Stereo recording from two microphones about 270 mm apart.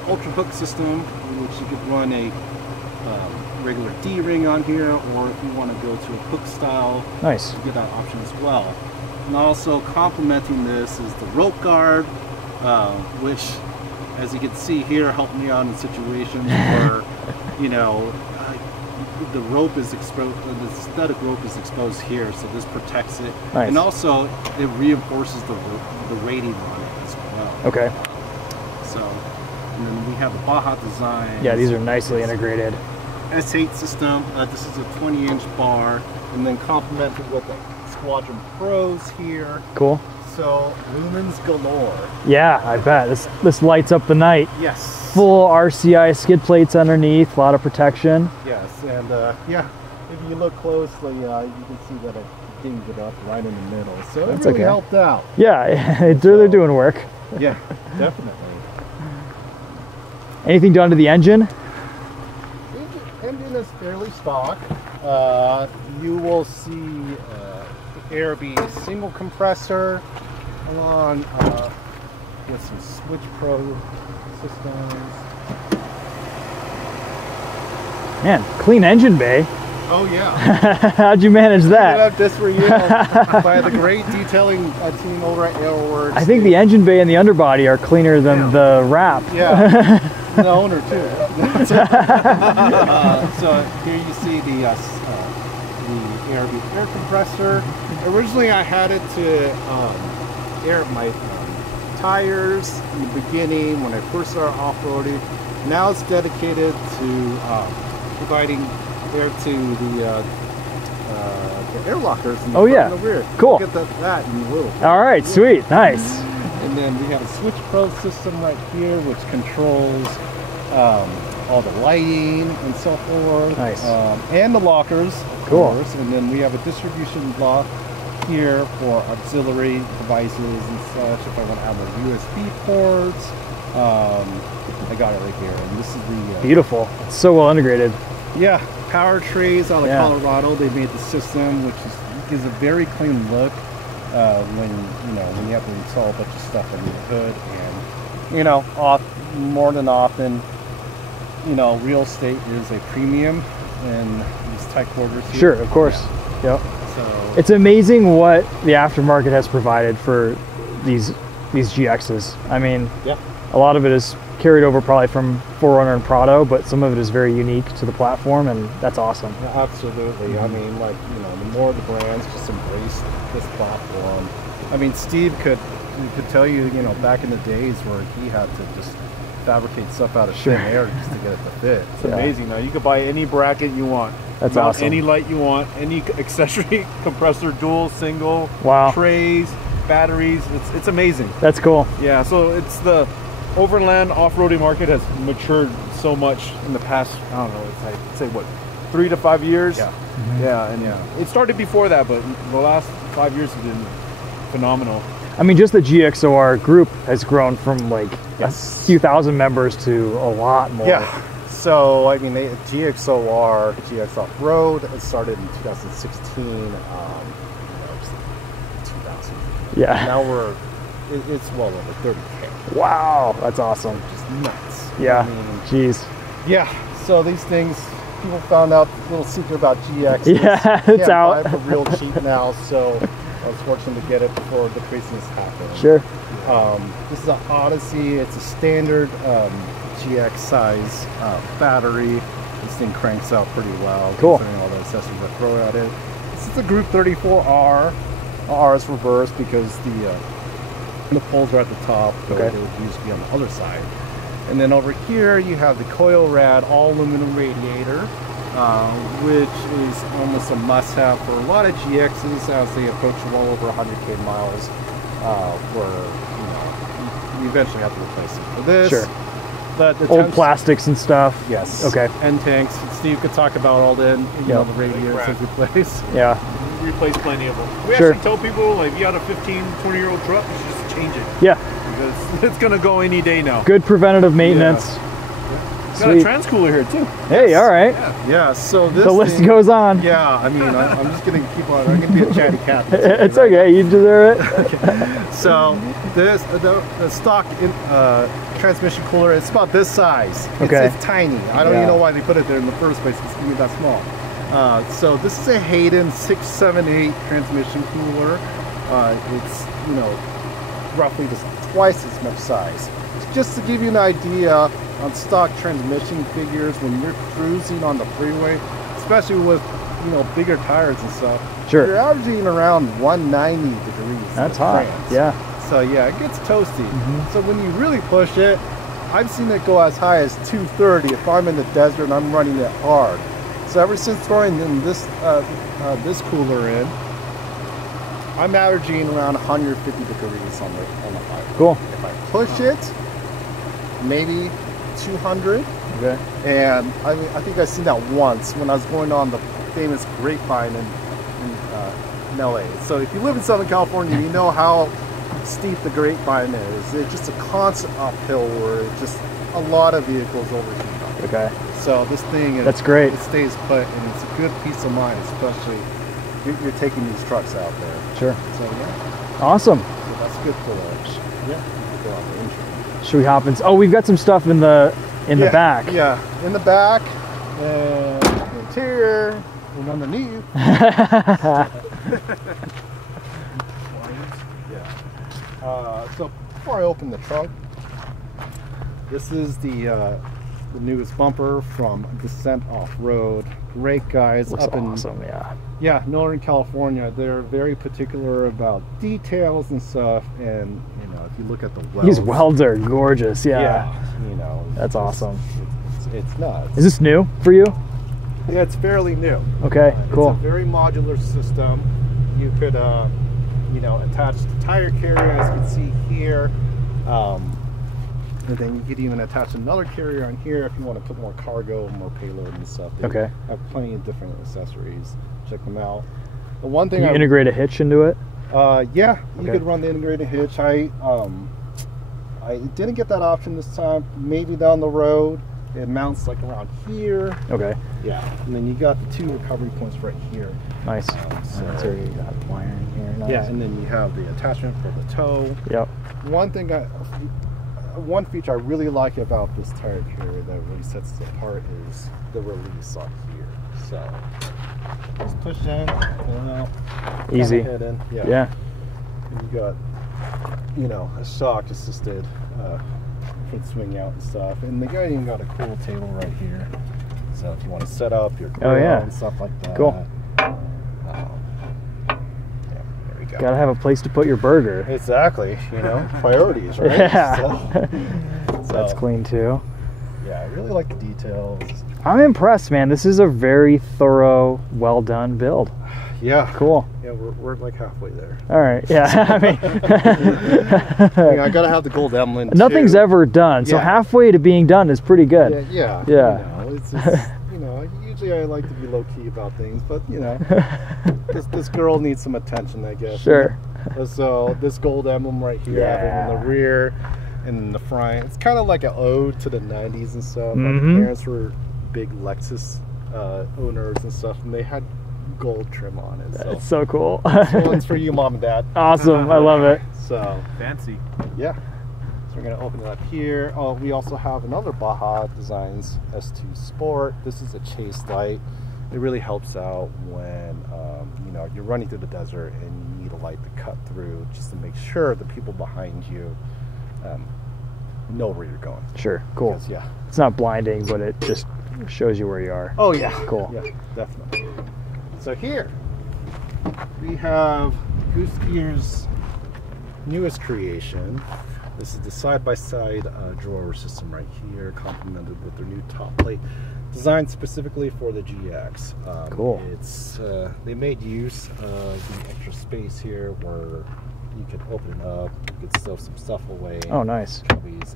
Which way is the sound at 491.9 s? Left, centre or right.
Centre.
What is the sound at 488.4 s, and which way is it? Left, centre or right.
Speech, centre.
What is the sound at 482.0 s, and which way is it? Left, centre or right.
Speech, centre.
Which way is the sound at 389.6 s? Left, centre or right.
Right.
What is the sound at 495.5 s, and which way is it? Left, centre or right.
Speech, centre.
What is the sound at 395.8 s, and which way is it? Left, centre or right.
Speech, right.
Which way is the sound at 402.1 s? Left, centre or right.
Centre.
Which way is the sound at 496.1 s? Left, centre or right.
Centre.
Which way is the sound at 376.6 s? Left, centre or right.
Centre.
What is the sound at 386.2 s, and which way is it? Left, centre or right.
Speech, centre.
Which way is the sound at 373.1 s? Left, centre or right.
Centre.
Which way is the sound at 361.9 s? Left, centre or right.
Right.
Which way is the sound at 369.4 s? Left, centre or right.
Centre.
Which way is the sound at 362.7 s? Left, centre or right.
Centre.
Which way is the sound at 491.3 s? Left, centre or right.
Centre.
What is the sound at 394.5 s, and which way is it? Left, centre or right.
Speech, centre.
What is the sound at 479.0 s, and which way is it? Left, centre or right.
Speech, centre.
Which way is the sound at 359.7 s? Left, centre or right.
Centre.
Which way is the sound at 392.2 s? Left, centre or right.
Right.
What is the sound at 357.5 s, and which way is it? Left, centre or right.
Speech, centre.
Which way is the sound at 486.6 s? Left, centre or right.
Centre.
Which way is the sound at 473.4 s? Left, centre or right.
Centre.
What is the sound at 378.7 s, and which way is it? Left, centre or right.
Speech, centre.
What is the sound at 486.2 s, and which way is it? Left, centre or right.
Speech, centre.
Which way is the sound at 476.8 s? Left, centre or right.
Centre.